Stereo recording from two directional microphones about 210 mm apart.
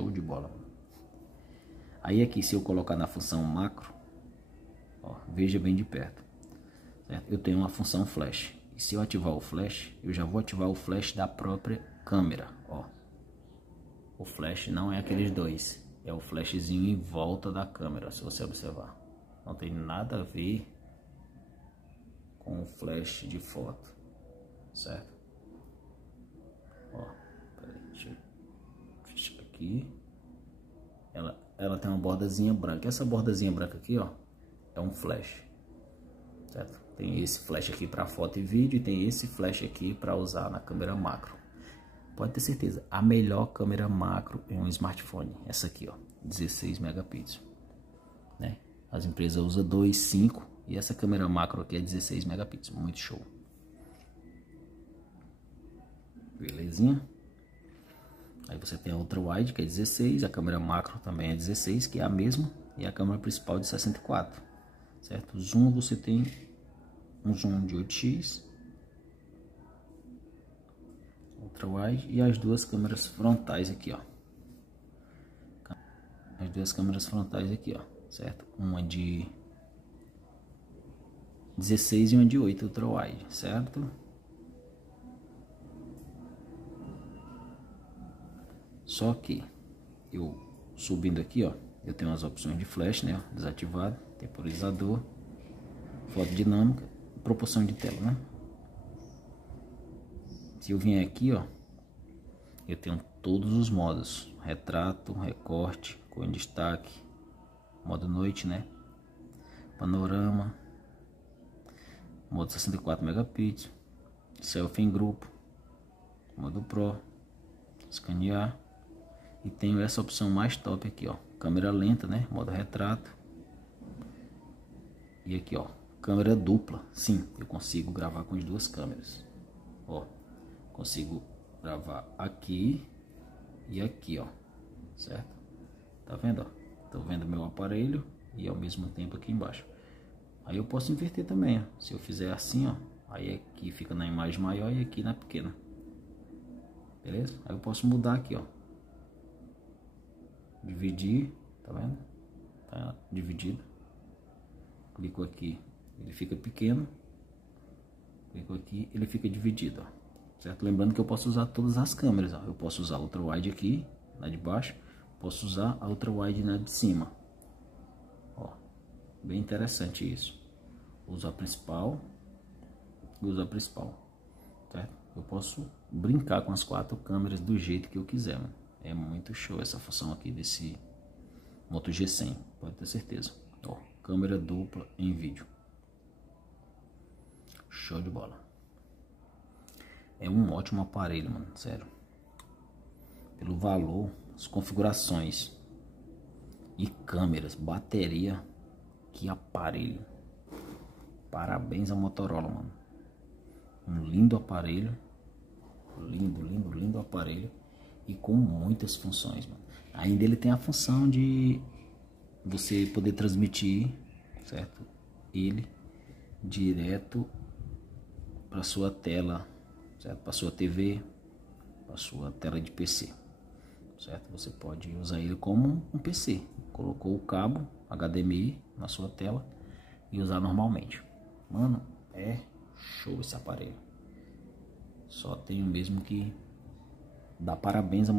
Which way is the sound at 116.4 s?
Centre (ahead or behind).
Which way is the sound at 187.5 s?
5° right (ahead or behind).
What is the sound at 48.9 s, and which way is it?
Speech, 30° right (ahead or behind).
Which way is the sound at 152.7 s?
10° right (ahead or behind).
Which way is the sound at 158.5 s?
10° right (ahead or behind).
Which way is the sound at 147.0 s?
10° right (ahead or behind).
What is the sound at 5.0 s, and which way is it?
Speech, 5° right (ahead or behind).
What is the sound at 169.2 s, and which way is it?
Speech, 10° right (ahead or behind).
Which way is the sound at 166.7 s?
10° right (ahead or behind).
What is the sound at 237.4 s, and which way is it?
A man's voice, 10° right (ahead or behind).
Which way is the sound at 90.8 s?
5° right (ahead or behind).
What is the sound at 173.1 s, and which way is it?
Speech, 10° right (ahead or behind).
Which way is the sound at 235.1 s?
20° right (ahead or behind).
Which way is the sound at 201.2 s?
10° right (ahead or behind).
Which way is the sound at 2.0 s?
5° right (ahead or behind).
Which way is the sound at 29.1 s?
10° right (ahead or behind).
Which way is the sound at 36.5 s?
15° right (ahead or behind).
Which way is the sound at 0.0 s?
Centre (ahead or behind).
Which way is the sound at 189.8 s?
10° right (ahead or behind).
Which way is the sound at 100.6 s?
5° right (ahead or behind).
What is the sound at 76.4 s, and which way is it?
Speech, 5° right (ahead or behind).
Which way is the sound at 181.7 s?
Centre (ahead or behind).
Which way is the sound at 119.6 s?
Centre (ahead or behind).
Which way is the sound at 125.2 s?
5° right (ahead or behind).